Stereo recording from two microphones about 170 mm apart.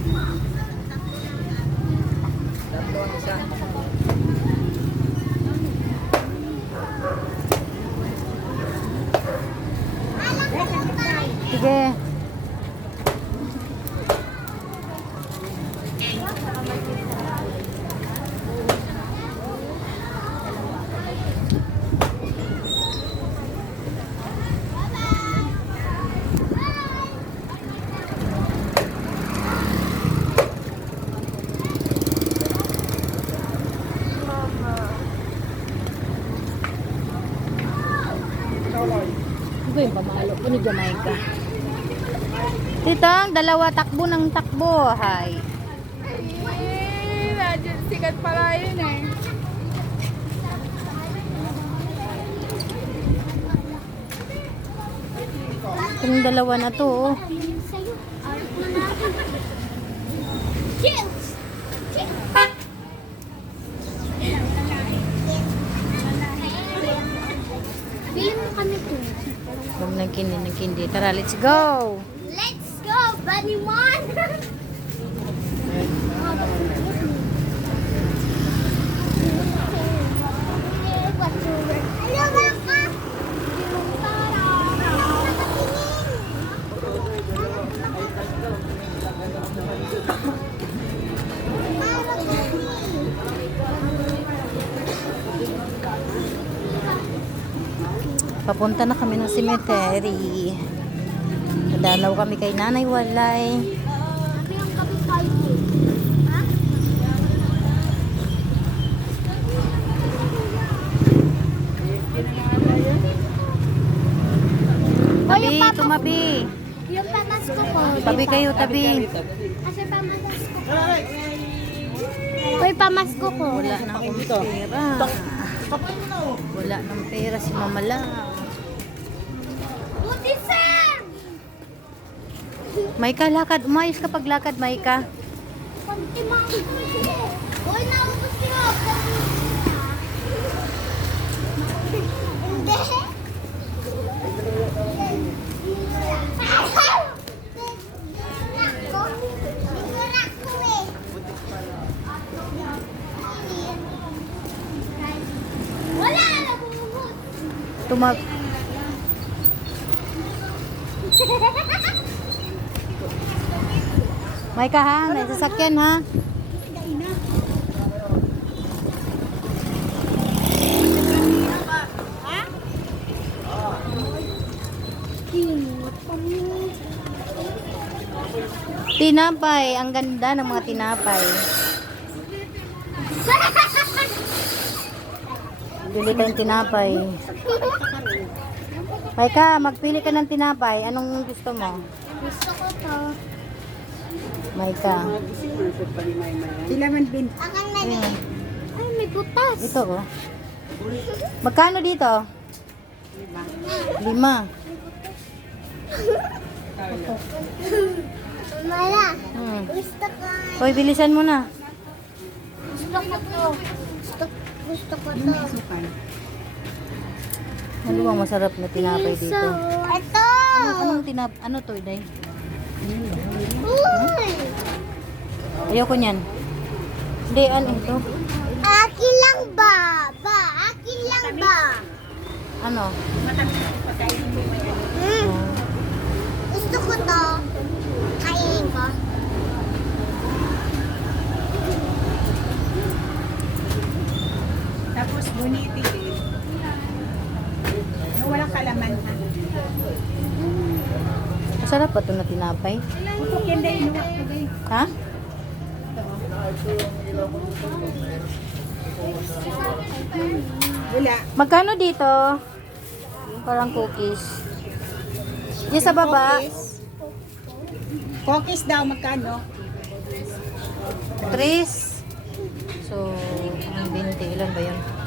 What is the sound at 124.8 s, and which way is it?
A woman's voice, 10° left (ahead or behind).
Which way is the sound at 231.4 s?
10° left (ahead or behind).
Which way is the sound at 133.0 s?
5° left (ahead or behind).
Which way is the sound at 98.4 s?
Centre (ahead or behind).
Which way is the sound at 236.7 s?
5° left (ahead or behind).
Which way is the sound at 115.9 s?
10° left (ahead or behind).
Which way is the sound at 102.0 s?
5° right (ahead or behind).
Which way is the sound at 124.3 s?
25° left (ahead or behind).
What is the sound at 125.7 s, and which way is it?
Speech, 20° right (ahead or behind).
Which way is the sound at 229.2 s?
15° left (ahead or behind).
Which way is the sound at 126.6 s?
5° left (ahead or behind).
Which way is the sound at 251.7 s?
10° left (ahead or behind).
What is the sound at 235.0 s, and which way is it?
Speech, 5° right (ahead or behind).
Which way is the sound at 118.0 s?
15° left (ahead or behind).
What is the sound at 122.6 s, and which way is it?
Speech, 10° left (ahead or behind).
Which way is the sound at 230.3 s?
30° left (ahead or behind).